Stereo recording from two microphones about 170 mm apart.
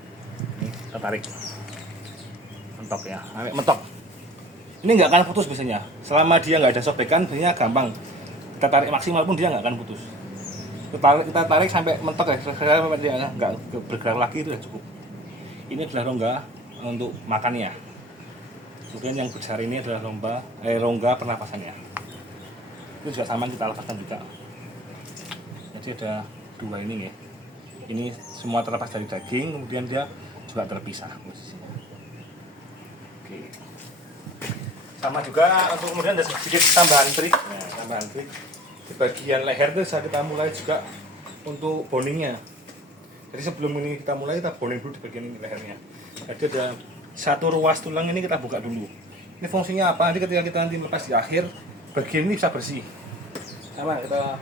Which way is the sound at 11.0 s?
35° right (ahead or behind).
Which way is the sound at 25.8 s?
25° right (ahead or behind).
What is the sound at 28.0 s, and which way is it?
Speech, 25° right (ahead or behind).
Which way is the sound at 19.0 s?
40° right (ahead or behind).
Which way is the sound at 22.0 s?
10° right (ahead or behind).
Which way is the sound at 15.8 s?
40° right (ahead or behind).